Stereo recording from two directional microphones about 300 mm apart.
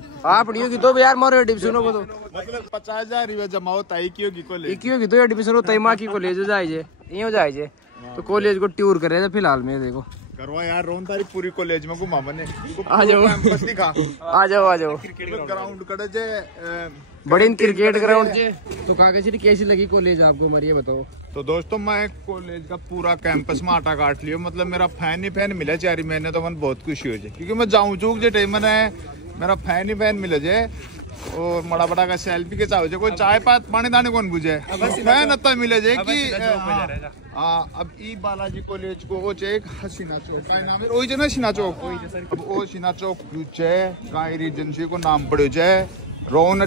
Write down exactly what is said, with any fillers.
आप नहीं होगी तो यार मारो एडमिशन को तो मतलब पचास हजार रिवे जमा होता है की होगी कॉलेज की होगी तो एडमिशन होता है माँ की कॉलेज हो जाए जे ये हो जाए जे तो कॉलेज को टूर कर रहे थे फिलहाल में देखो करवा यार रोन तारी पूरी कॉलेज में घुमा बने आ जाओ कैंपस दिखा आ जाओ आ जाओ ग्राउंड कड़े जे बड़ी क्रिकेट ग्राउंड जे तो कागज से कैसी लगी कॉलेज आपको हमारी ये बताओ। तो दोस्तों मैं कॉलेज का पूरा कैंपस में आटा काट लिया मतलब मेरा फैन ही फैन मिला चार महीने तो मन बहुत खुशी हो जाए क्योंकि मैं जाऊँ चूक जे टाइम में मेरा फैन ही फैन मिले जे और बड़ा बड़ा का सेल्फी के चाहो कोई चाय पात पानी दाने कौन बुझे फैन अत्ता मिले जे कि हाँ अब ई बालाजी कॉलेज को वो एक हसीना चौक का नाम है वही जो ना हसीना चौक अब वो हसीना चौक पूछे का रीजेंसी को नाम पड़े जाए रोन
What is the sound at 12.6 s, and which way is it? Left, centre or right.
A man's voice, centre.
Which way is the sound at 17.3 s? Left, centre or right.
Centre.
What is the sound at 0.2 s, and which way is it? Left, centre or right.
A man's voice, centre.